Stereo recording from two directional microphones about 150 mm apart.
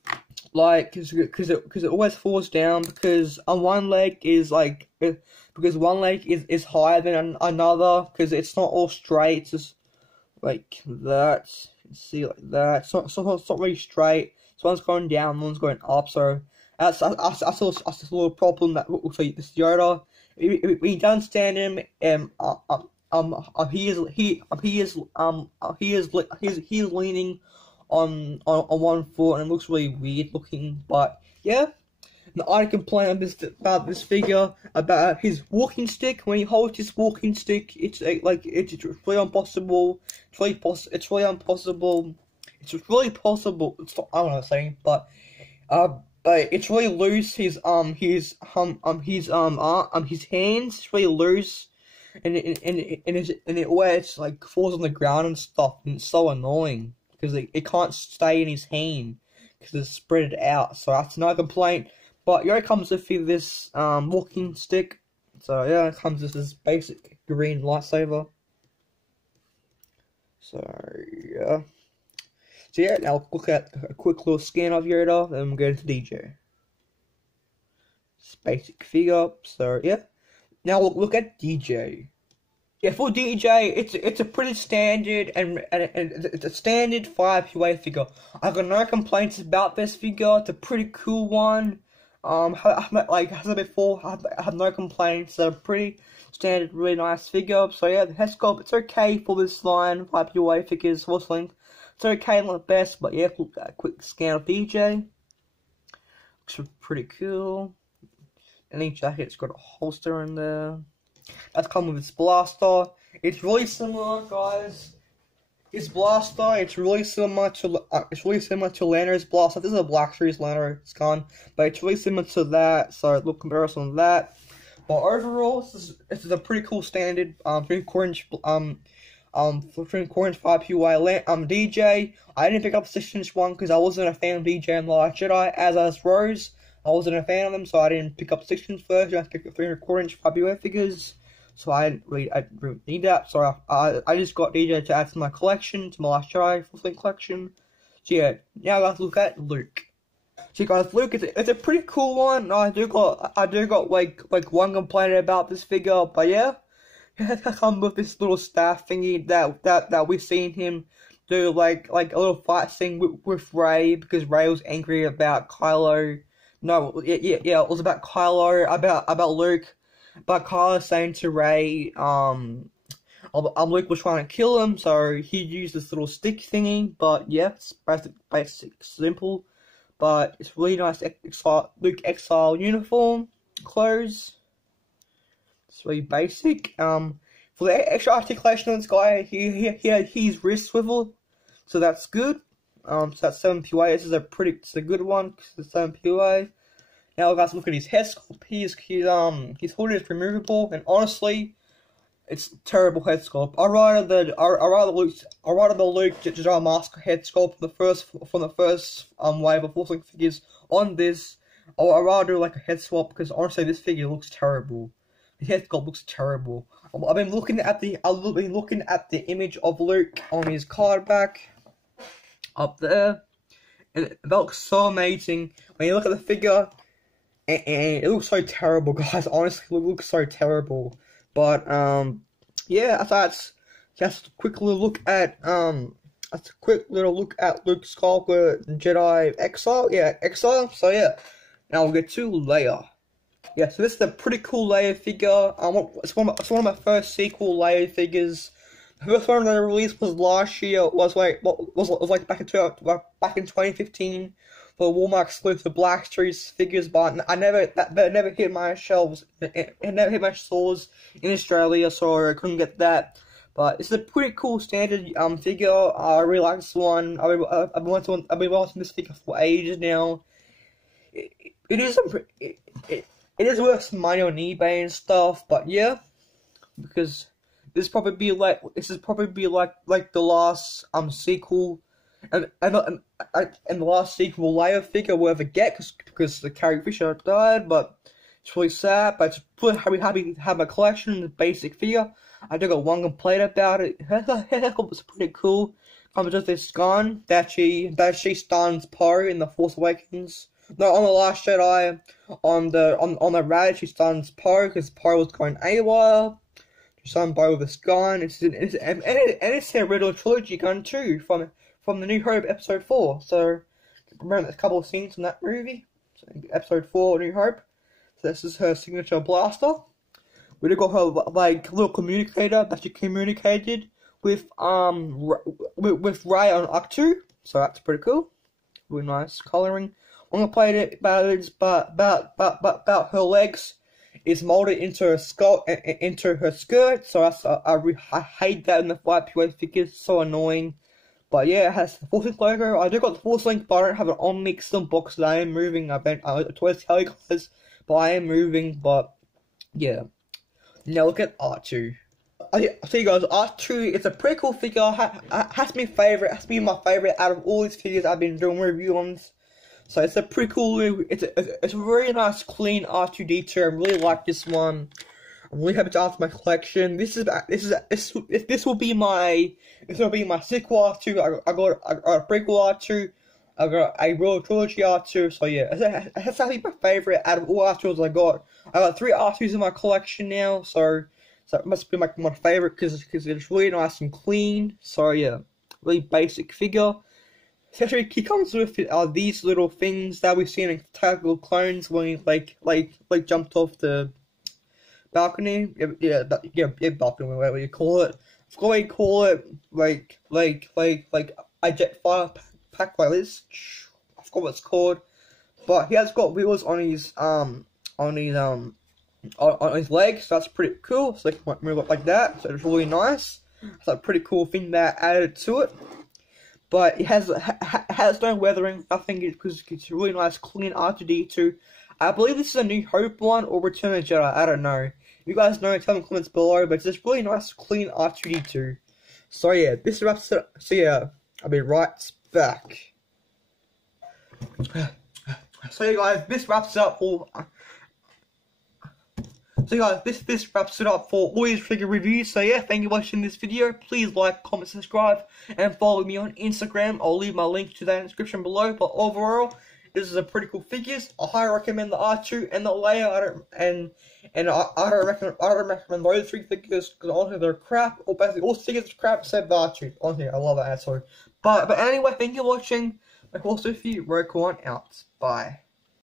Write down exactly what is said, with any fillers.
like, cause, cause it, cause it always falls down, because on one leg is like, it, because one leg is, is higher than another, because it's not all straight, it's just like that, you can see like that, it's not, it's not, it's not really straight, so one's going down, one's going up, so that's, that's, that's, a, that's a little problem that will see this Yoda. When you don't stand him, um, um, um, um, he is, he, um, he is, um, he is, he is, he is leaning on, on, on one foot, and it looks really weird looking, but, yeah, and I complain about this, about this figure, about his walking stick. When he holds his walking stick, it's, like, it's, it's really impossible, it's really poss it's really impossible, it's really possible, it's, I don't know what I'm saying, but, uh, but it's really loose, his, um, his, um, um, his, um, uh, um, his hands, it's really loose, and, and, and, and, it's, and it always, like, falls on the ground and stuff, and it's so annoying, because it, it can't stay in his hand, because it's spread out, so that's another complaint, but yeah, it comes with this, um, walking stick, so yeah, it comes with this basic green lightsaber, so, yeah. So yeah, now look at a quick little scan of Yoda, then we'll go into D J. It's basic figure, so yeah. Now look, look at D J. Yeah, for D J, it's it's a pretty standard and and, and it's a standard five P A figure. I've got no complaints about this figure. It's a pretty cool one. Um, like I said before, I have, I have no complaints. It's a pretty standard, really nice figure. So yeah, the Hescop, it's okay for this line five P A figures. Whistling. It's okay, not the best, but yeah, look at a quick scan of D J. Looks pretty cool. And each jacket's got a holster in there. That's come with its blaster. It's really similar, guys. His blaster, it's really similar to uh, it's really similar to Lando's blaster. This is a Black Series Lando, it's gone, but it's really similar to that. So look comparison of that. But overall, this is, this is a pretty cool standard um three quarter inch um. Um, for Quarters five P A, um, D J, I didn't pick up six inch one because I wasn't a fan of D J and the Last Jedi, as I was Rose, I wasn't a fan of them, so I didn't pick up six inch first, I had to pick up three quarter inch five P A figures, so I didn't really, I didn't really need that, so I, I, I just got D J to add to my collection, to my Last Jedi full length collection, so yeah, now let's look at Luke. So guys, Luke, it's a, it's a pretty cool one, I do got, I do got like, like one complaint about this figure, but yeah, come with this little staff thingy that that that we've seen him do, like like a little fight scene with, with Rey, because Rey was angry about Kylo. No, yeah, yeah, yeah, it was about Kylo, about about Luke, but Kylo saying to Rey, um, um, Luke was trying to kill him, so he used this little stick thingy. But yeah, it's basic, basic, simple, but it's really nice. Exile, Luke Exile uniform, clothes. It's really basic. Um, for the extra articulation on this guy, he he he had his wrist swivel, so that's good. Um, so that's seven P A. This is a pretty, it's a good one because it's seven P A. Now guys, look at his head sculpt. He's his um his hood is removable, and honestly, it's a terrible head sculpt. I rather the I I rather Luke I rather the Luke Jedi Master head sculpt from the first from the first um wave of Force Link figures on this. Or I rather do like a head swap, because honestly, this figure looks terrible. The head sculpt looks terrible. I've been looking at the I've been looking at the image of Luke on his card back up there, and it looks so amazing. When you look at the figure, and, and it looks so terrible, guys. Honestly, it looks so terrible. But um, yeah, that's just a quick little look at um, that's a quick little look at Luke Skywalker Jedi Exile. Yeah, Exile. So yeah, now we'll get to Leia. Yeah, so this is a pretty cool Lego figure. Um, it's one of my, it's one of my first sequel Lego figures. The first one that I released was last year. It was like was was like back in back in twenty fifteen for Walmart exclusive Blackstreet figures, but I never that, that never hit my shelves. It, it never hit my stores in Australia, so I couldn't get that. But this is a pretty cool standard um figure. Uh, I really like this one. I've been I've been wanting I've been wanting this figure for ages now. It, it is a it, it, It is worth some money on eBay and stuff, but yeah, because this probably be like this is probably be like like the last um sequel, and and and, and the last sequel Lego figure we'll ever get, because because the Carrie Fisher died. But it's really sad. But it's really happy happy to have my collection, the basic figure. I do got one complaint about it. It's pretty cool. Comes with this gun that she that she stuns Poe in The Force Awakens. No, on The Last Jedi, on the on on the rad, she stuns Poe because Poe was going AWOL. She stunned Poe with this gun. It's an, it's and it, and it's a Riddle trilogy gun too from from the New Hope episode four. So remember there's a couple of scenes in that movie. So episode four, New Hope. So this is her signature blaster. We did got her like little communicator that she communicated with um with, with Rey on Ahch-To. So that's pretty cool. Really nice coloring. I'm gonna play it about about about about about her legs is molded into her skull into her skirt. So that's I, I, I hate that in the five P O figures. So annoying. But yeah, it has the Force Link logo. I do got the Force Link, but I don't have it on me because box that I am moving. I've been I always tell you guys, but I am moving. But yeah, now look at Ahch-To. I tell you guys, Ahch-To is a pretty cool figure. Ha, has to be favorite. Has to be my favorite out of all these figures I've been doing review on. So it's a pretty cool, it's a, it's a very nice, clean R two D two. I really like this one. I'm really happy to add to my collection. This is this is this if this will be my this will be my sequel R two. I, I got I got a prequel R two. I got a real trilogy R two. So yeah, it has to be my favorite out of all R twos I got. I got three R twos in my collection now. So so it must be my my favorite because because it's really nice and clean. So yeah, really basic figure. Especially, he comes with uh, these little things that we've seen in Tactical Clones when he like like like jumped off the balcony. Yeah, yeah, yeah, yeah balcony, whatever you call it. I forgot what you call it. Like like like like a jet fire pack like this. I forgot what it's called. But he has got wheels on his um on his um on, on his legs. So that's pretty cool. So he can move up like that. So it's really nice. It's a pretty cool thing that added to it. But it has ha, has no weathering, nothing, because it's a really nice, clean R two D two. I believe this is a New Hope one or Return of the Jedi. I don't know. If you guys know, tell me in the comments below. But it's just really nice, clean R two D two. So yeah, this wraps it up. So yeah, I'll be right back. So yeah, guys, this wraps it up for. So guys, this this wraps it up for all these figure reviews. So yeah, thank you for watching this video. Please like, comment, subscribe, and follow me on Instagram. I'll leave my link to that in the description below. But overall, this is a pretty cool figures. I highly recommend the Ahch-To and the Leia. I don't and and I, I don't recommend I don't recommend those three figures because honestly they're crap. Or basically all figures are crap except the Ahch-To. Honestly, I love that asshole. But but anyway, thank you for watching. Like also, if you Roku on out. Bye.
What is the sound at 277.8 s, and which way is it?
Speech, 10° left (ahead or behind).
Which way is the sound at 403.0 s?
5° left (ahead or behind).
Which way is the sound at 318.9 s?
15° left (ahead or behind).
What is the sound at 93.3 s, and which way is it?
Speech, 10° left (ahead or behind).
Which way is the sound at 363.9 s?
10° right (ahead or behind).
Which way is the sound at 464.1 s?
15° left (ahead or behind).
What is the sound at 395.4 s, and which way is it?
Speech, 5° left (ahead or behind).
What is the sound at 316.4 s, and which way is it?
Speech, 15° left (ahead or behind).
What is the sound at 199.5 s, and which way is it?
Speech, 10° right (ahead or behind).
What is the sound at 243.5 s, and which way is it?
Speech, 10° left (ahead or behind).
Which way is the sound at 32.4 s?
10° right (ahead or behind).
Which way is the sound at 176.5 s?
15° left (ahead or behind).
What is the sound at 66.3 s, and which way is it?
Speech, 30° right (ahead or behind).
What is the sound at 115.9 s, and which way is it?
Speech, 10° left (ahead or behind).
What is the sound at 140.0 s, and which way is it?
Speech, 15° left (ahead or behind).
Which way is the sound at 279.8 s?
5° left (ahead or behind).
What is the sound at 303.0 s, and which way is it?
Speech, 5° left (ahead or behind).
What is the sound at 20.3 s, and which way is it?
Speech, 5° left (ahead or behind).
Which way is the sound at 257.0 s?
5° right (ahead or behind).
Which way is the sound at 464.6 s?
5° left (ahead or behind).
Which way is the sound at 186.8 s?
10° left (ahead or behind).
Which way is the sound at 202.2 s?
10° left (ahead or behind).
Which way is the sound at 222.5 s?
Centre (ahead or behind).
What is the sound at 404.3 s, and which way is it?
Speech, 5° left (ahead or behind).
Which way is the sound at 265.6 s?
70° left (ahead or behind).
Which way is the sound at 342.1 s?
10° left (ahead or behind).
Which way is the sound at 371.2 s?
20° right (ahead or behind).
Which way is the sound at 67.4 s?
5° right (ahead or behind).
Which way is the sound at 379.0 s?
5° left (ahead or behind).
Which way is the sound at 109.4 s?
15° left (ahead or behind).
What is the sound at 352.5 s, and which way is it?
Speech, 15° left (ahead or behind).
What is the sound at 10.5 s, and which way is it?
Speech, 10° left (ahead or behind).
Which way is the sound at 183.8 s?
60° left (ahead or behind).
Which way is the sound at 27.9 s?
5° left (ahead or behind).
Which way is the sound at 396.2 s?
5° left (ahead or behind).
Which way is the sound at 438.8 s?
5° left (ahead or behind).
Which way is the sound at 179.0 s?
15° left (ahead or behind).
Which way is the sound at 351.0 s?
5° left (ahead or behind).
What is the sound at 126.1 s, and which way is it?
Speech, 5° left (ahead or behind).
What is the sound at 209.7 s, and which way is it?
Speech, 5° left (ahead or behind).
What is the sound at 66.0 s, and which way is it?
Speech, 10° right (ahead or behind).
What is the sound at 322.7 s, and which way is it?
Speech, 5° left (ahead or behind).